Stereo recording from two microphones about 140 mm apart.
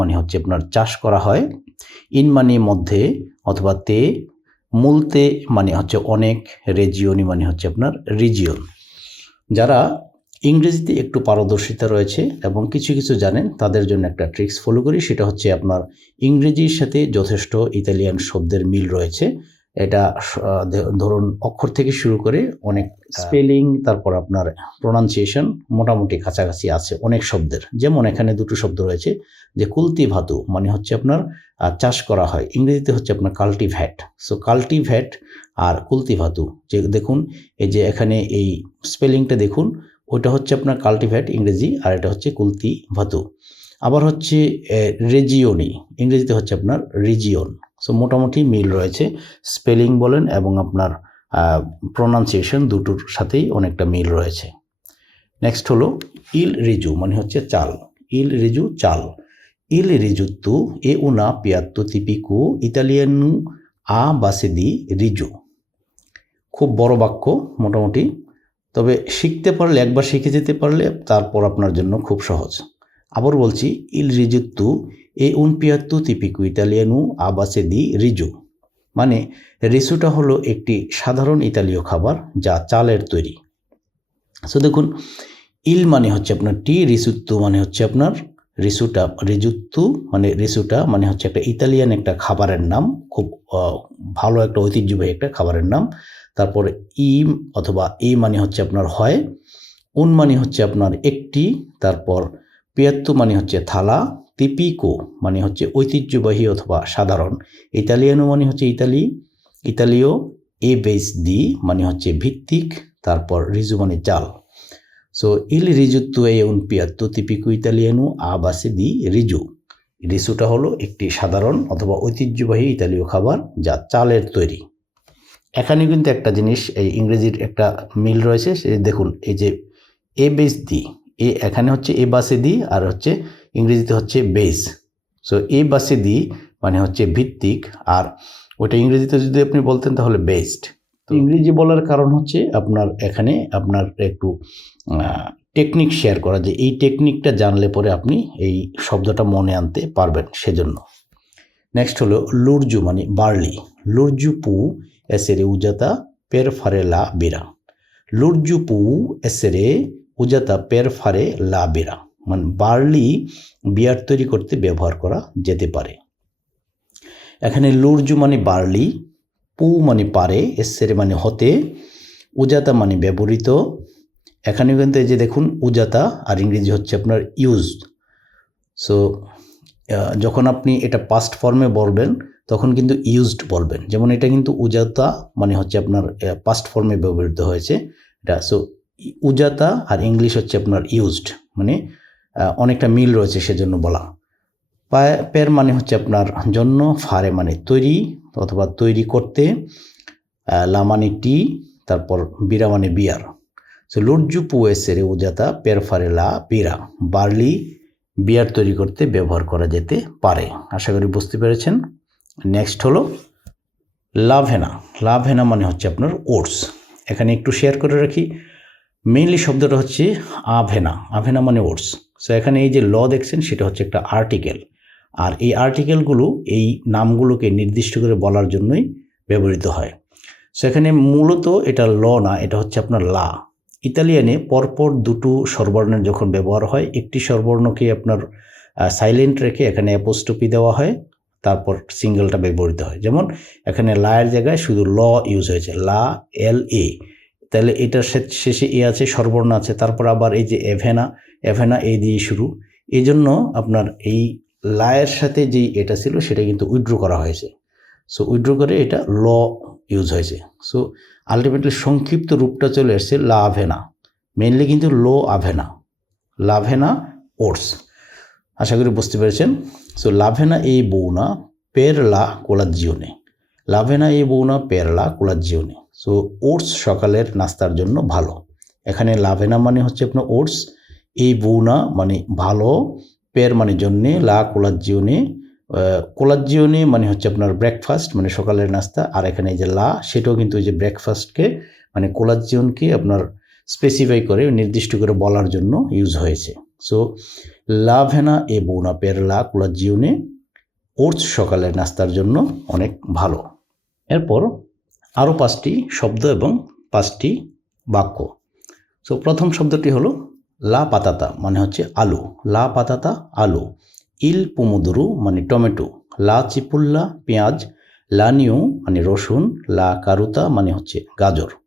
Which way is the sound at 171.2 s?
25° left (ahead or behind).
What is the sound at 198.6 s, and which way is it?
Speech, 25° left (ahead or behind).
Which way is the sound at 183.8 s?
5° right (ahead or behind).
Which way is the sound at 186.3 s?
Centre (ahead or behind).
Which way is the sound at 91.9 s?
Centre (ahead or behind).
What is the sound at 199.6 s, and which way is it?
Clicking, 25° left (ahead or behind).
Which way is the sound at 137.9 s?
70° right (ahead or behind).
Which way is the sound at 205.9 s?
25° left (ahead or behind).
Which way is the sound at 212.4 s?
Centre (ahead or behind).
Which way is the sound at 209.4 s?
5° left (ahead or behind).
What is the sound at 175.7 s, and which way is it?
Speech, 25° left (ahead or behind).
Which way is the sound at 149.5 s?
65° right (ahead or behind).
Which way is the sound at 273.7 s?
5° right (ahead or behind).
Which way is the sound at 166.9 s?
10° right (ahead or behind).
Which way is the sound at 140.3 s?
70° right (ahead or behind).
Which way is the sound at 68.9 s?
Centre (ahead or behind).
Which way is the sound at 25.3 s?
5° right (ahead or behind).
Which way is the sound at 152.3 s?
Centre (ahead or behind).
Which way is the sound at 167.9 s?
Centre (ahead or behind).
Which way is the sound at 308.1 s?
10° right (ahead or behind).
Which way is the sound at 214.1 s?
5° right (ahead or behind).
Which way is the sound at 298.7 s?
5° right (ahead or behind).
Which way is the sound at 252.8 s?
5° right (ahead or behind).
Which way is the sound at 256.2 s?
5° right (ahead or behind).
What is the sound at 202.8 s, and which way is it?
Speech, 25° left (ahead or behind).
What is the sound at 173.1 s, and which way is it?
Speech, 25° left (ahead or behind).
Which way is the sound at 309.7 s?
5° right (ahead or behind).